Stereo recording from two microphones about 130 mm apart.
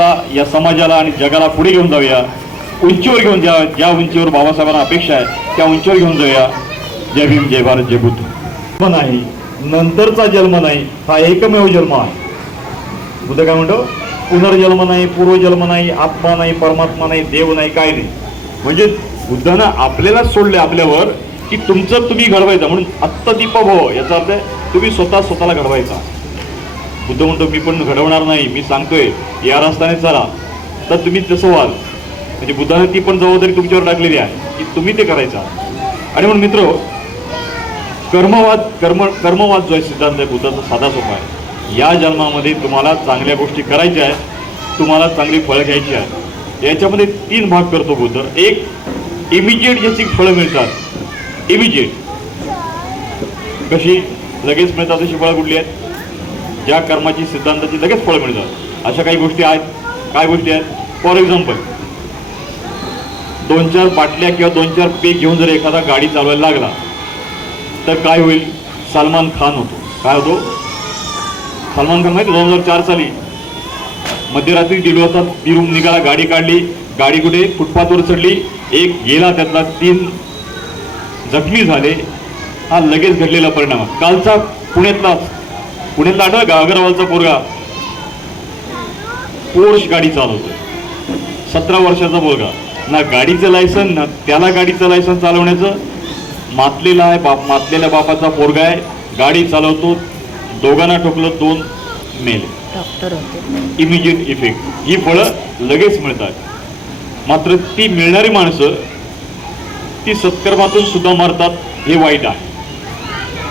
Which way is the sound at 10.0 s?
20° left (ahead or behind).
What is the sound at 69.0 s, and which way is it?
A man's voice, 10° left (ahead or behind).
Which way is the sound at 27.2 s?
15° left (ahead or behind).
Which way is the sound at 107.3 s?
5° left (ahead or behind).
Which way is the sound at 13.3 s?
20° left (ahead or behind).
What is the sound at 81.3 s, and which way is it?
A man's voice, 10° left (ahead or behind).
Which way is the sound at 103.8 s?
Centre (ahead or behind).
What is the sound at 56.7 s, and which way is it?
A man's voice, 10° left (ahead or behind).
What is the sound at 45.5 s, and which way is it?
A man's voice, 10° left (ahead or behind).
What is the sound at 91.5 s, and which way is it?
A man's voice, 5° left (ahead or behind).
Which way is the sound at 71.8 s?
10° left (ahead or behind).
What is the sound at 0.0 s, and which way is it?
A man's voice, 10° left (ahead or behind).